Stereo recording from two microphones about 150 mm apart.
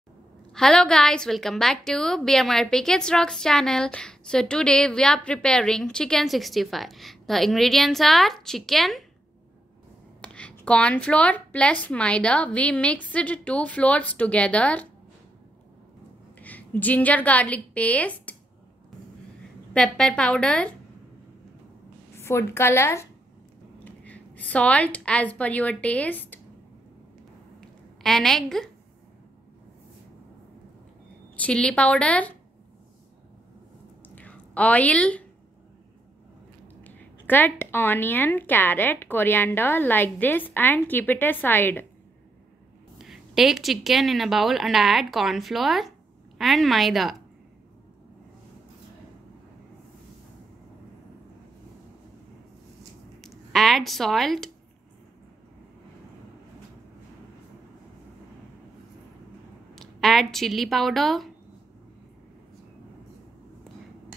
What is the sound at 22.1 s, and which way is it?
A woman's voice, 15° left (ahead or behind).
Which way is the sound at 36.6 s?
10° left (ahead or behind).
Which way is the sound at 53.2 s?
Centre (ahead or behind).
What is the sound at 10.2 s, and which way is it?
A woman's voice, 10° left (ahead or behind).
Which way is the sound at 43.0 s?
Centre (ahead or behind).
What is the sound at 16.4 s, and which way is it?
A woman's voice, 10° left (ahead or behind).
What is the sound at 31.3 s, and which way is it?
Speech, 10° left (ahead or behind).